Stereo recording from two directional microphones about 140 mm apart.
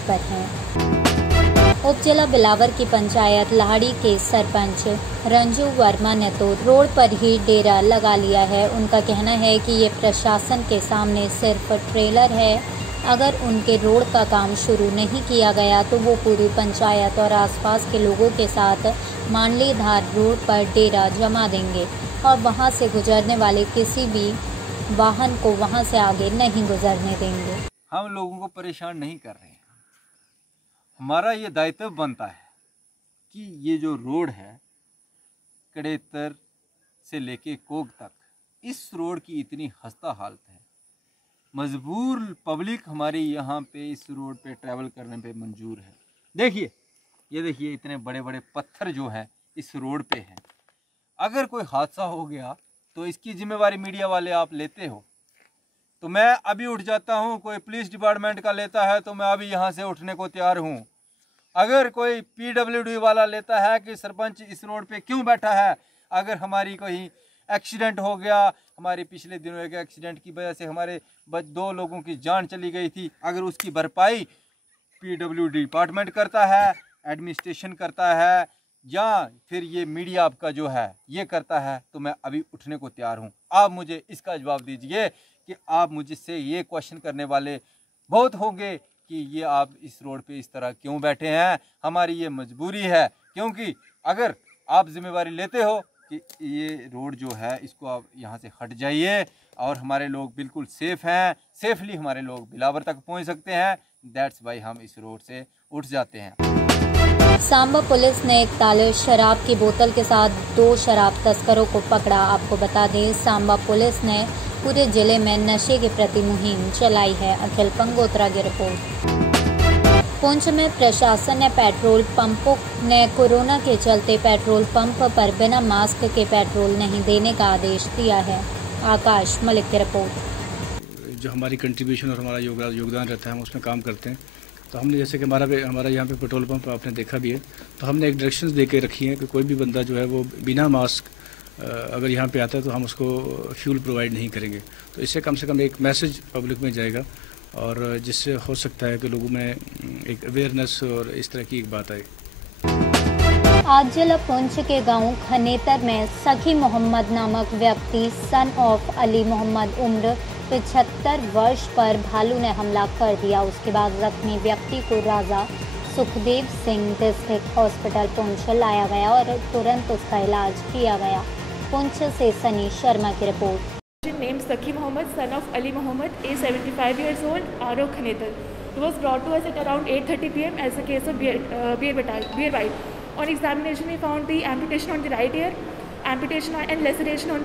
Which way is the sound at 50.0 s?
20° left (ahead or behind).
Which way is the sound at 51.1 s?
Centre (ahead or behind).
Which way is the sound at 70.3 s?
Centre (ahead or behind).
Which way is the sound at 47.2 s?
Centre (ahead or behind).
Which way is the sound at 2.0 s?
35° right (ahead or behind).